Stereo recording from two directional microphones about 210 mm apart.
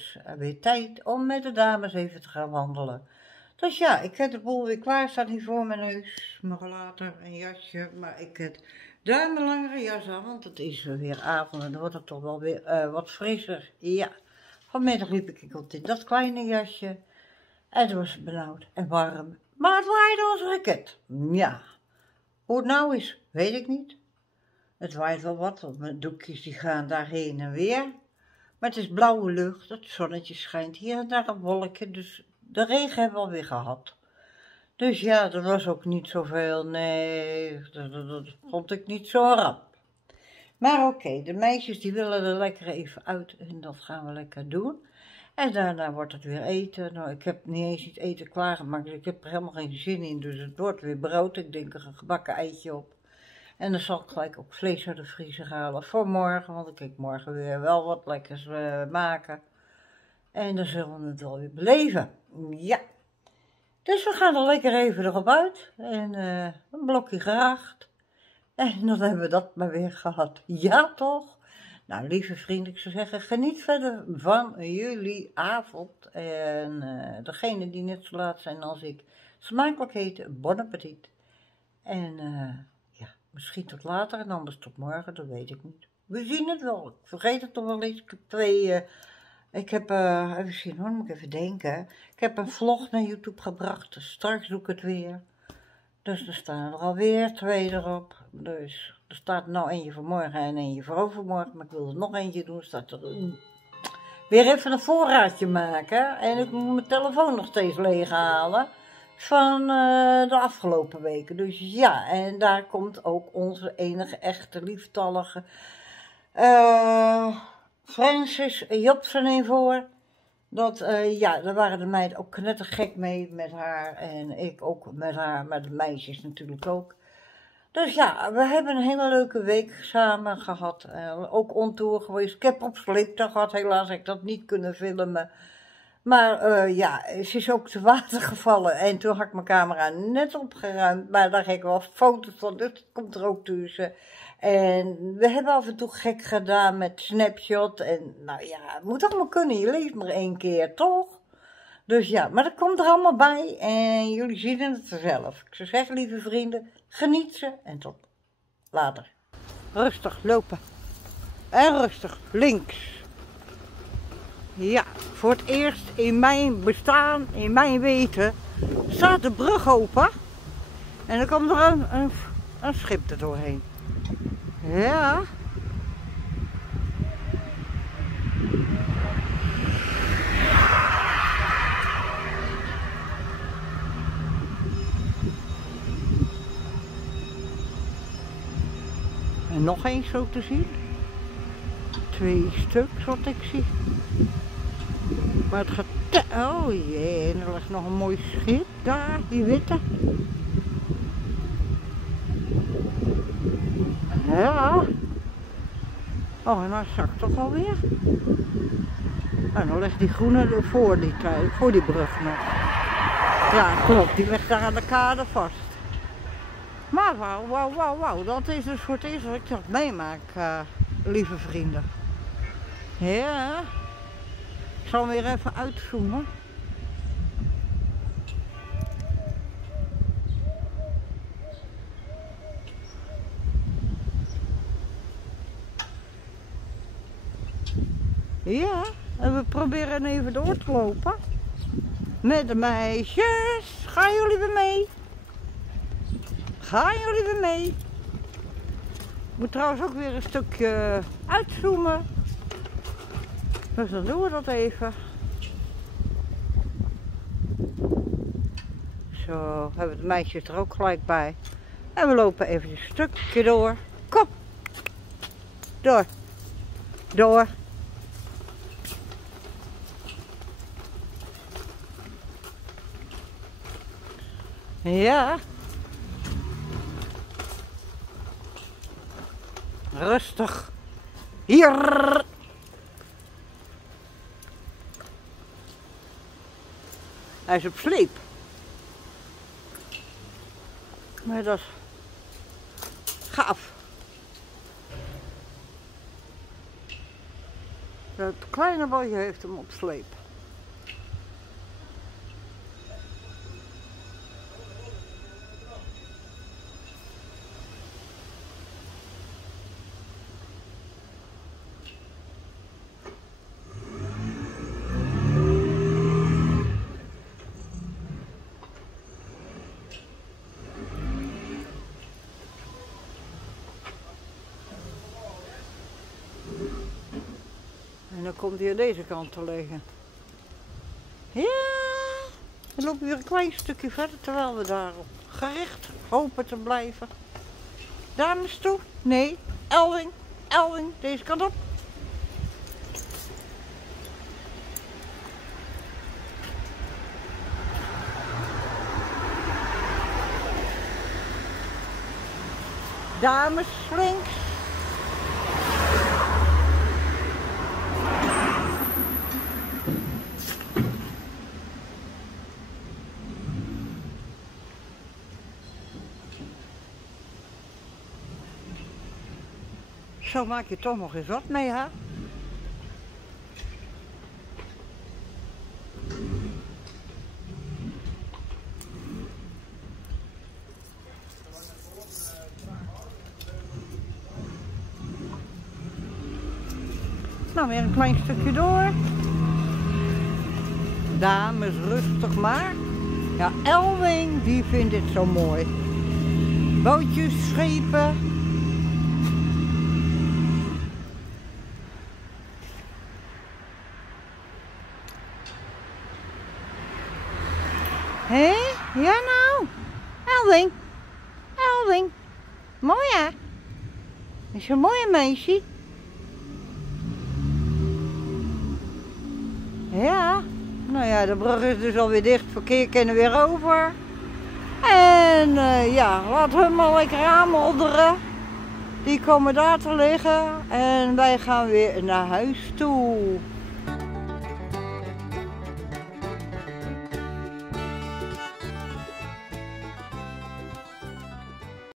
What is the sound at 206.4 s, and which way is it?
Speech, 5° right (ahead or behind).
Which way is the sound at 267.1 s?
5° left (ahead or behind).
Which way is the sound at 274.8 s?
Centre (ahead or behind).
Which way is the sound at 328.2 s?
10° right (ahead or behind).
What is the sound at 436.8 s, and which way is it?
Music, centre (ahead or behind).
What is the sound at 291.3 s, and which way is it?
Speech, 5° right (ahead or behind).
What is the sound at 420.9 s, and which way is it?
Speech, 5° left (ahead or behind).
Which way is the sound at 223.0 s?
5° right (ahead or behind).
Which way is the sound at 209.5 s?
5° right (ahead or behind).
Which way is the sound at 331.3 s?
5° right (ahead or behind).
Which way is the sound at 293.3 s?
Centre (ahead or behind).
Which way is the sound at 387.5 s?
5° left (ahead or behind).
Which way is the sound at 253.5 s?
10° left (ahead or behind).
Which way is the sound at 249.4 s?
5° left (ahead or behind).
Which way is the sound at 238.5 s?
5° left (ahead or behind).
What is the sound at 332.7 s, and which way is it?
Speech, centre (ahead or behind).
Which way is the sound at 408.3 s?
Centre (ahead or behind).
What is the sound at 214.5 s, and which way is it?
Speech, 5° right (ahead or behind).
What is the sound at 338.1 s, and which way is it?
Speech, centre (ahead or behind).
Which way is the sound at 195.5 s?
5° right (ahead or behind).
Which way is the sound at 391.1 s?
Centre (ahead or behind).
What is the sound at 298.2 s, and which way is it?
Speech, 10° right (ahead or behind).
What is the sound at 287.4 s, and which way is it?
Speech, centre (ahead or behind).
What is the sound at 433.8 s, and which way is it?
Music, centre (ahead or behind).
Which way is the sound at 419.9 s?
5° left (ahead or behind).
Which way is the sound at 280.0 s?
Centre (ahead or behind).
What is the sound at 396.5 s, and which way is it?
Speech, 5° right (ahead or behind).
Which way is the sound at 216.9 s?
5° right (ahead or behind).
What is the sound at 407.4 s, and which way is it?
Vehicle, 50° right (ahead or behind).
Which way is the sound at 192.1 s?
5° right (ahead or behind).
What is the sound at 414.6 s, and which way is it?
Speech, 5° right (ahead or behind).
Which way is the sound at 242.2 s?
5° left (ahead or behind).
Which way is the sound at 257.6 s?
Centre (ahead or behind).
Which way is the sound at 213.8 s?
25° right (ahead or behind).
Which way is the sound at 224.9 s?
5° right (ahead or behind).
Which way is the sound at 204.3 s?
5° right (ahead or behind).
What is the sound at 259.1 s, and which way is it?
Speech, 10° right (ahead or behind).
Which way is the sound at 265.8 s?
Centre (ahead or behind).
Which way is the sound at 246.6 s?
5° left (ahead or behind).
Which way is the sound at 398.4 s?
15° right (ahead or behind).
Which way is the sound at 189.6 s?
5° right (ahead or behind).